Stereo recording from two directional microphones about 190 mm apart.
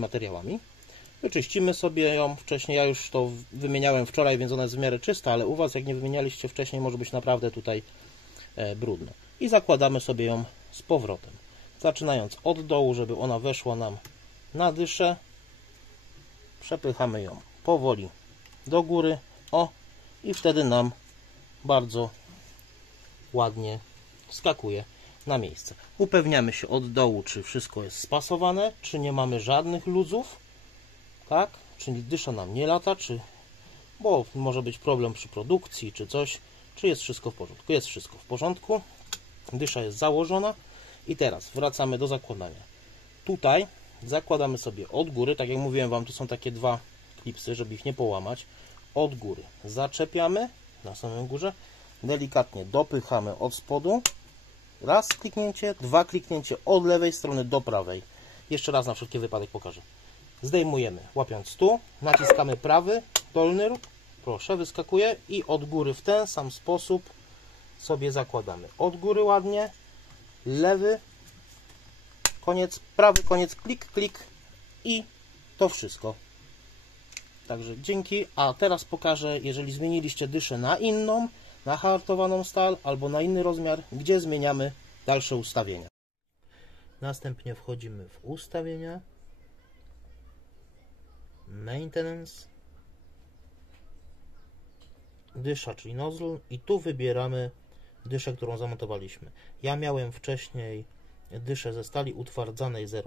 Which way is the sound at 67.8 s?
25° left (ahead or behind).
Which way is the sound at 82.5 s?
25° left (ahead or behind).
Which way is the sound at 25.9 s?
55° left (ahead or behind).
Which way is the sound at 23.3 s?
35° left (ahead or behind).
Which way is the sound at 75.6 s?
20° left (ahead or behind).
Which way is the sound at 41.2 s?
30° left (ahead or behind).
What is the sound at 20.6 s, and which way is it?
Speech, 15° left (ahead or behind).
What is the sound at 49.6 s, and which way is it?
Speech, 25° left (ahead or behind).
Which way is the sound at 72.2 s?
20° left (ahead or behind).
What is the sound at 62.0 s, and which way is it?
Speech, 30° left (ahead or behind).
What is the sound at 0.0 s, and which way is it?
Speech, 30° left (ahead or behind).